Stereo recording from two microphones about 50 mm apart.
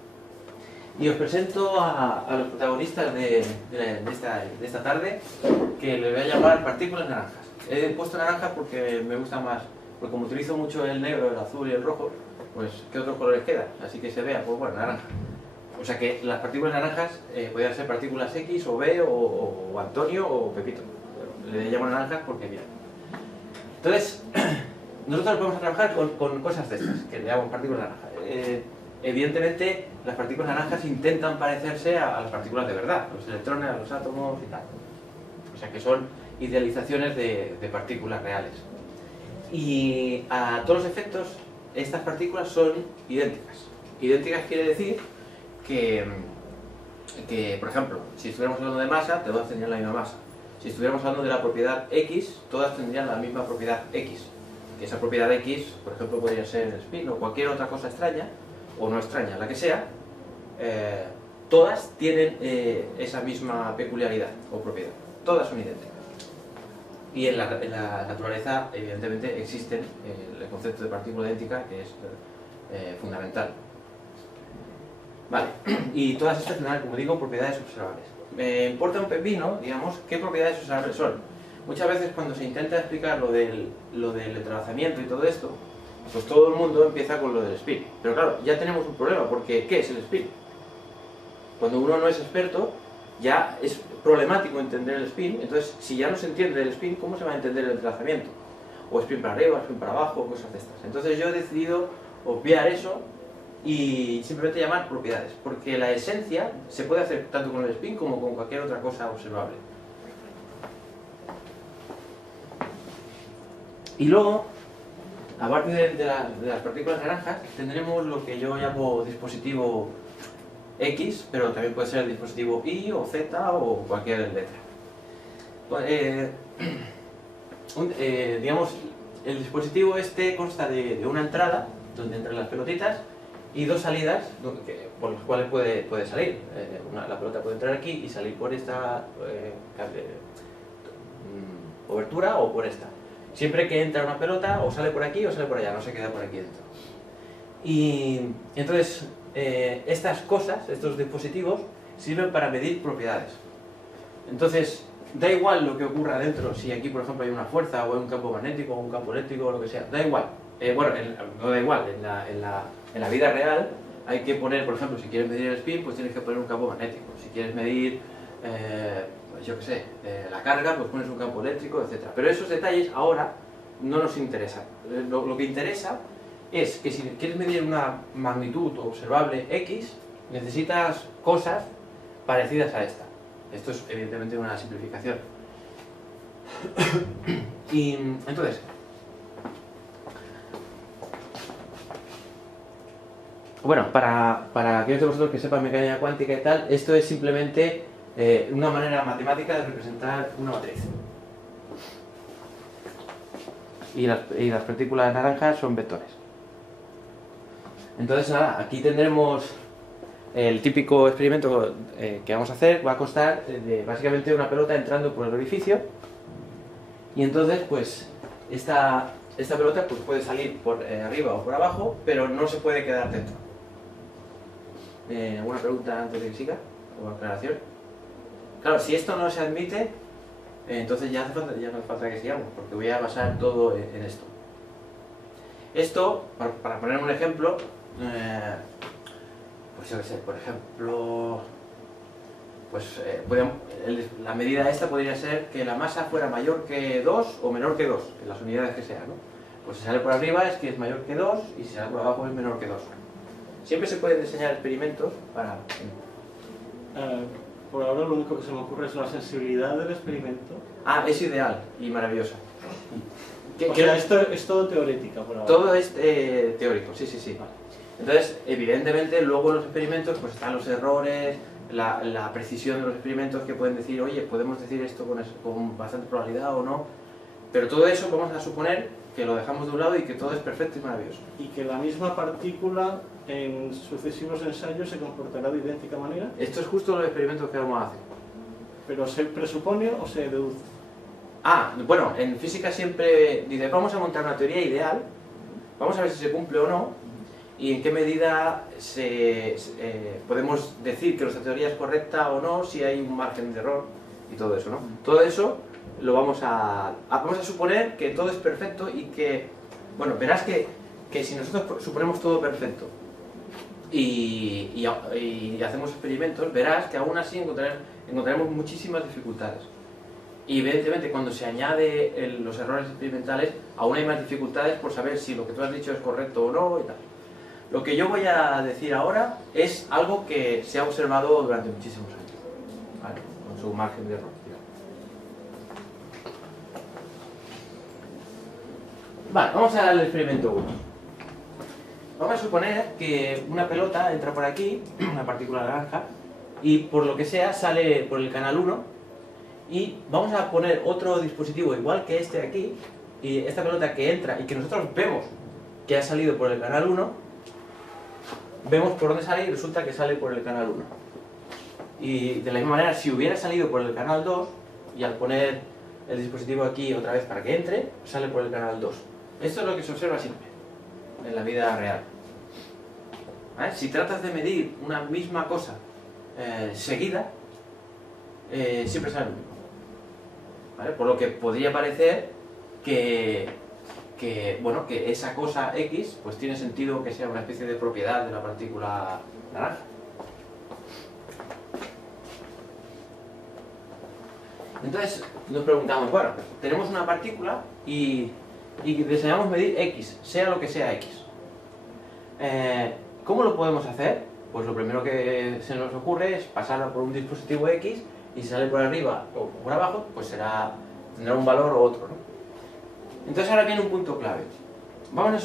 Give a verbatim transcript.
Y os presento a, a los protagonistas de, de, de, esta, de esta tarde, que le voy a llamar partículas naranjas. He puesto naranjas porque me gusta más, porque como utilizo mucho el negro, el azul y el rojo, pues ¿qué otros colores quedan? Así que se vea, pues bueno, naranja. O sea que las partículas naranjas eh, podrían ser partículas X o B o, o, o Antonio o Pepito. Le llamo naranjas porque mira. Entonces, nosotros vamos a trabajar con, con cosas de estas, que le llamamos partículas naranjas. Eh, evidentemente, las partículas naranjas intentan parecerse a, a las partículas de verdad, a los electrones, a los átomos y tal. O sea que son idealizaciones de, de partículas reales. Y a todos los efectos, estas partículas son idénticas. Idénticas quiere decir que, que, por ejemplo, si estuviéramos hablando de masa, todas tendrían la misma masa. Si estuviéramos hablando de la propiedad X, todas tendrían la misma propiedad X. Que esa propiedad X, por ejemplo, podría ser el spin o cualquier otra cosa extraña, o no extraña, la que sea, eh, todas tienen eh, esa misma peculiaridad o propiedad. Todas son idénticas. Y en la, en la naturaleza, evidentemente, existen eh, el concepto de partícula idéntica, que es eh, fundamental. Vale, y todas estas tendrán, como digo, propiedades observables. Me importa un pepino, digamos, qué propiedades observables son. Muchas veces cuando se intenta explicar lo del, lo del entrelazamiento y todo esto, pues todo el mundo empieza con lo del spin. Pero claro, ya tenemos un problema, porque ¿qué es el spin? Cuando uno no es experto, ya es problemático entender el spin. Entonces, si ya no se entiende el spin, ¿cómo se va a entender el entrelazamiento? O spin para arriba, spin para abajo, cosas de estas. Entonces yo he decidido obviar eso y simplemente llamar propiedades, porque la esencia se puede hacer tanto con el spin como con cualquier otra cosa observable. Y luego, aparte de, de, la, de las partículas naranjas, tendremos lo que yo llamo dispositivo X, pero también puede ser dispositivo Y o Z o cualquier letra. Eh, un, eh, digamos, el dispositivo este consta de, de una entrada, donde entran las pelotitas, y dos salidas donde, que, por las cuales puede, puede salir. Eh, una, la pelota puede entrar aquí y salir por esta eh, cable, mm, obertura o por esta. Siempre que entra una pelota, o sale por aquí o sale por allá, no se queda por aquí dentro. Y entonces, eh, estas cosas, estos dispositivos, sirven para medir propiedades. Entonces, da igual lo que ocurra dentro, si aquí por ejemplo hay una fuerza, o hay un campo magnético, o un campo eléctrico, o lo que sea, da igual. Eh, bueno, en, no da igual, en la, en, la, en la vida real hay que poner, por ejemplo, si quieres medir el spin, pues tienes que poner un campo magnético. Si quieres medir, eh, pues yo qué sé, eh, la carga, pues pones un campo eléctrico, etcétera. Pero esos detalles ahora no nos interesan. Lo, lo que interesa es que si quieres medir una magnitud observable X, necesitas cosas parecidas a esta. Esto es evidentemente una simplificación. Y entonces, bueno, para, para aquellos de vosotros que sepan mecánica cuántica y tal, esto es simplemente eh, una manera matemática de representar una matriz. Y las, y las partículas naranjas son vectores. Entonces nada, aquí tendremos el típico experimento eh, que vamos a hacer. Va a constar de básicamente una pelota entrando por el orificio, y entonces pues esta, esta pelota pues, puede salir por eh, arriba o por abajo, pero no se puede quedar dentro. Eh, ¿Alguna pregunta antes de que siga? ¿O aclaración? Claro, si esto no se admite, eh, entonces ya, hace falta, ya no hace falta que sigamos, porque voy a basar todo en, en esto. Esto, para, para poner un ejemplo, eh, pues yo qué sé, por ejemplo, pues eh, podemos, el, la medida esta podría ser que la masa fuera mayor que dos o menor que dos, en las unidades que sea, ¿no? Pues si sale por arriba es que es mayor que dos y si sale por abajo es menor que dos. Siempre se pueden diseñar experimentos para... Uh, por ahora lo único que se me ocurre es la sensibilidad del experimento. Ah, es ideal y maravillosa. O sea, esto es todo teórico por ahora. Todo es eh, teórico, sí, sí, sí. Vale. Entonces, evidentemente, luego en los experimentos pues están los errores, la, la precisión de los experimentos que pueden decir, oye, podemos decir esto con, con bastante probabilidad o no. Pero todo eso vamos a suponer que lo dejamos de un lado y que todo es perfecto y maravilloso. Y que la misma partícula en sucesivos ensayos se comportará de idéntica manera. Esto es justo los experimentos que vamos a hacer. ¿Pero se presupone o se deduce? Ah, bueno, en física siempre dice, vamos a montar una teoría ideal, vamos a ver si se cumple o no, y en qué medida se, se, eh, podemos decir que nuestra teoría es correcta o no, si hay un margen de error y todo eso, ¿no? Todo eso lo vamos a, a, vamos a suponer que todo es perfecto y que, bueno, verás que, que si nosotros suponemos todo perfecto y, y, y hacemos experimentos, verás que aún así encontraremos, encontraremos muchísimas dificultades. Y evidentemente cuando se añade el, los errores experimentales, aún hay más dificultades por saber si lo que tú has dicho es correcto o no y tal. Lo que yo voy a decir ahora es algo que se ha observado durante muchísimos años, ¿vale? Con su margen de error. Vale, vamos al experimento uno. Vamos a suponer que una pelota entra por aquí, una partícula naranja, y por lo que sea sale por el canal uno, y vamos a poner otro dispositivo igual que este de aquí, y esta pelota que entra y que nosotros vemos que ha salido por el canal uno, vemos por dónde sale y resulta que sale por el canal uno. Y de la misma manera, si hubiera salido por el canal dos, y al poner el dispositivo aquí otra vez para que entre, sale por el canal dos. Esto es lo que se observa siempre, en la vida real. ¿Vale? Si tratas de medir una misma cosa eh, seguida, eh, siempre sale lo mismo. ¿Vale? Por lo que podría parecer que, que, bueno, que esa cosa X pues tiene sentido que sea una especie de propiedad de la partícula naranja. Entonces nos preguntamos, bueno, tenemos una partícula y, y deseamos medir X, sea lo que sea X. Eh, ¿Cómo lo podemos hacer? Pues lo primero que se nos ocurre es pasarla por un dispositivo X y si sale por arriba o por abajo, pues será, tendrá un valor u otro, ¿no? Entonces ahora viene un punto clave. Vamos a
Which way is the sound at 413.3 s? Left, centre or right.
Centre.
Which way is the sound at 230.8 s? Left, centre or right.
Centre.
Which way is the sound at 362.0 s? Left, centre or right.
Centre.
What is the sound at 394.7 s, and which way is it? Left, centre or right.
Speech, centre.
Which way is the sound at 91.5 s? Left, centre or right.
Centre.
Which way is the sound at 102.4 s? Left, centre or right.
Centre.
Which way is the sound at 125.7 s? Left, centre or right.
Centre.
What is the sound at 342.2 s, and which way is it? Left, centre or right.
Speech, centre.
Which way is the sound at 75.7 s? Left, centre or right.
Centre.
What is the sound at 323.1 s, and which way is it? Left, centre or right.
Speech, centre.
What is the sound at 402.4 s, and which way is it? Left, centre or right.
Speech, centre.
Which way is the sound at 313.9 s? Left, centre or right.
Centre.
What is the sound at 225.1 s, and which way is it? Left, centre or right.
Speech, centre.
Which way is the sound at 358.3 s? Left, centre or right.
Centre.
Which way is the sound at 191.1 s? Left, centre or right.
Centre.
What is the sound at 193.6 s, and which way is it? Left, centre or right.
Speech, centre.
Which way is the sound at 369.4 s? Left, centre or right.
Centre.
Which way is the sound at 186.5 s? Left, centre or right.
Centre.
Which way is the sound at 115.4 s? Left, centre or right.
Centre.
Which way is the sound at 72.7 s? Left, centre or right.
Centre.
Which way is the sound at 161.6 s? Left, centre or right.
Centre.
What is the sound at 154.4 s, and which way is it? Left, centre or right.
A man's voice, centre.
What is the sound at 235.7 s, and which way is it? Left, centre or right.
A man's voice, centre.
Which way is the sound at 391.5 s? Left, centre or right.
Centre.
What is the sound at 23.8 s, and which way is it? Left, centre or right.
A man's voice, centre.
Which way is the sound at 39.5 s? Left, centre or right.
Centre.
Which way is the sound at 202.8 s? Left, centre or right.
Centre.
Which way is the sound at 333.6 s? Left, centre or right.
Centre.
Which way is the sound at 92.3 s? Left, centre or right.
Centre.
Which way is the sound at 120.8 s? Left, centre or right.
Centre.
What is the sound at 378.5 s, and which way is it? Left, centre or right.
Speech, centre.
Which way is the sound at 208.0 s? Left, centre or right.
Centre.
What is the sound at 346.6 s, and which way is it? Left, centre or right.
Speech, centre.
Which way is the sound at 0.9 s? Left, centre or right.
Centre.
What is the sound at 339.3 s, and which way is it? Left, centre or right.
Speech, centre.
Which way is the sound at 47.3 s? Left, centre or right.
Centre.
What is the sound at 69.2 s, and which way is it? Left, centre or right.
A man's voice, centre.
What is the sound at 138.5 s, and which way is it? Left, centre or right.
A man's voice, centre.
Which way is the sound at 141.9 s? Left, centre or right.
Centre.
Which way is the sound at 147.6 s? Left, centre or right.
Centre.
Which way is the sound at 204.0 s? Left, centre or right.
Centre.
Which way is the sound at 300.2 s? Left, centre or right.
Centre.